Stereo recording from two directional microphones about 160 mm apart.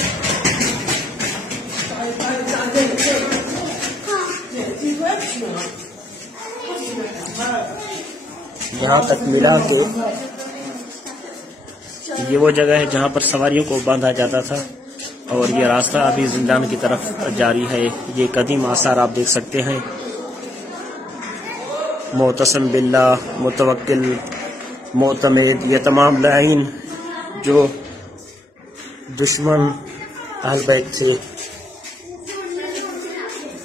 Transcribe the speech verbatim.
यहाँ तक मिला तो ये वो जगह है जहाँ पर सवारियों को बांधा जाता था और ये रास्ता अभी जिंदान की तरफ जारी है। ये कदीम आसार आप देख सकते हैं। मोतसम बिल्लाह, मुतवक्किल, मोतमेद, ये तमाम लाइन जो दुश्मन अहल बैत थे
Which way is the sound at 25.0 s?
20° right (ahead or behind).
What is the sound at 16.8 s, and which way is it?
A man's voice, centre (ahead or behind).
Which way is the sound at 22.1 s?
20° right (ahead or behind).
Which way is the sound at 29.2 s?
20° right (ahead or behind).